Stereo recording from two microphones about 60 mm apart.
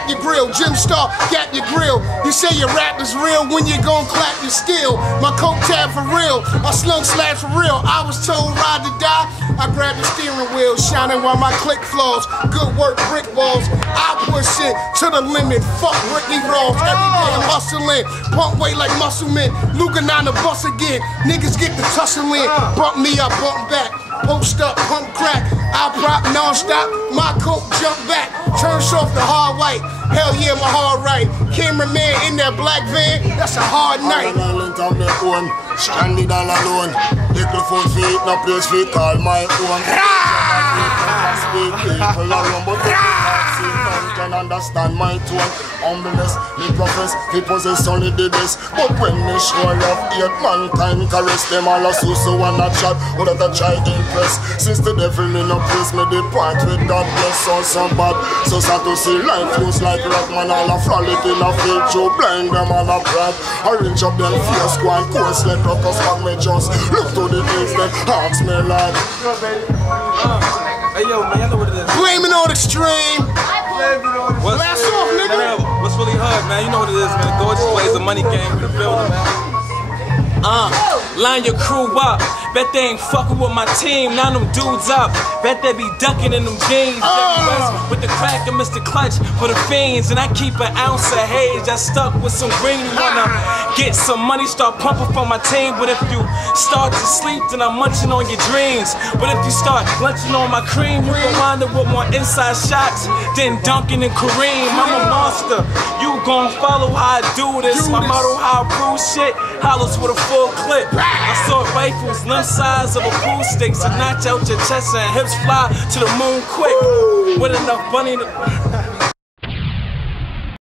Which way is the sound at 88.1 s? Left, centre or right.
Centre.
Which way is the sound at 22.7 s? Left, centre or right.
Centre.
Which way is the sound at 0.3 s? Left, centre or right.
Centre.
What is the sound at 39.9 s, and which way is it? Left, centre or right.
Speech, centre.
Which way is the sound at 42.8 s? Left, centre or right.
Left.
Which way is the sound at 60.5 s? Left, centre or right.
Centre.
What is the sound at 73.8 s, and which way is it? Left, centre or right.
Music, centre.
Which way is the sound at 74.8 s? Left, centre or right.
Centre.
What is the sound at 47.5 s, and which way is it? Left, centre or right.
Music, centre.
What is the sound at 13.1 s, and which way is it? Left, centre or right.
Speech, centre.